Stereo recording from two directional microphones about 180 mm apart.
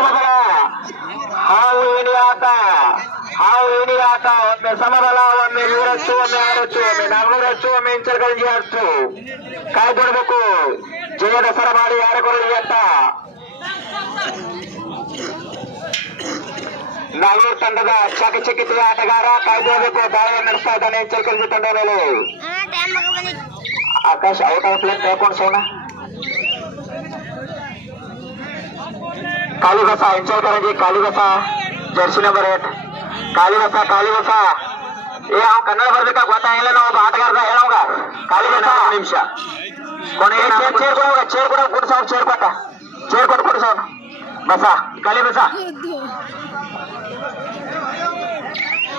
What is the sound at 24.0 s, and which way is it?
Speech, 50° left (ahead or behind).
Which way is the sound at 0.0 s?
40° left (ahead or behind).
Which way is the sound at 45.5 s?
70° left (ahead or behind).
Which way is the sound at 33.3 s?
5° right (ahead or behind).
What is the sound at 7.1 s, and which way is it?
A man's voice, 50° left (ahead or behind).